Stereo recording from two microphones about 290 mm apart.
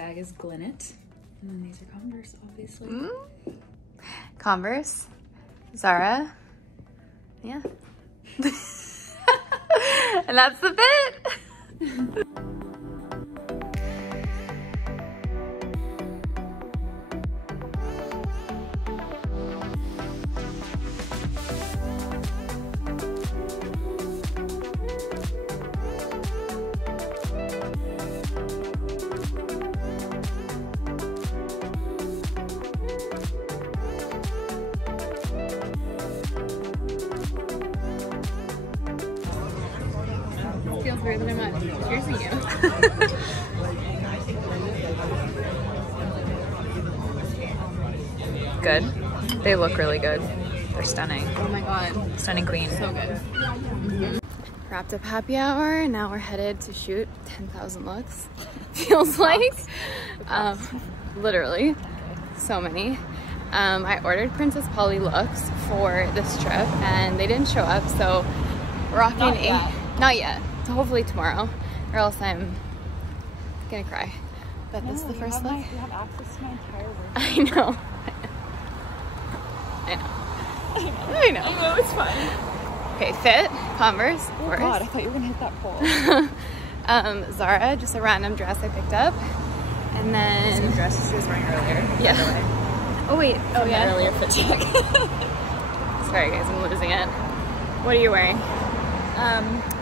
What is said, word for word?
Bag is Glennet. And then these are Converse, obviously. Mm. Converse, Zara, yeah. And that's the fit. Feels weird that I'm not piercing you. Good. They look really good. They're stunning. Oh my god. Stunning queen. So good. Mm-hmm. Wrapped up happy hour. Now we're headed to shoot ten thousand looks. Feels like. Um, literally. So many. Um, I ordered Princess Polly looks for this trip and they didn't show up, so we're rocking not a yet. Not yet. So hopefully tomorrow, or else I'm gonna cry. But no, this is the first look. My, you have access to my entire work. I know. I know. I know. I know. I know, it's fine. Okay, fit, Converse. Oh Worst. God, I thought you were gonna hit that pole. um, Zara, just a random dress I picked up. And then... Same dress she was wearing earlier. Yeah. Oh wait, oh yeah. Earlier fit check. Sorry guys, I'm losing it. What are you wearing? Um,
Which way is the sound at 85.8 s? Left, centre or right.
Centre.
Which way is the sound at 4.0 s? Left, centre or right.
Centre.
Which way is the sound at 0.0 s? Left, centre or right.
Left.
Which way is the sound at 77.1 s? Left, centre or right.
Centre.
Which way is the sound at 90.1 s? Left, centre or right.
Centre.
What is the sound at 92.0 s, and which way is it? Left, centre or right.
Speech, centre.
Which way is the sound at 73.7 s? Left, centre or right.
Centre.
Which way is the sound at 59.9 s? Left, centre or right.
Centre.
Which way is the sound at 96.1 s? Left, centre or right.
Centre.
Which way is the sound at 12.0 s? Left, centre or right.
Centre.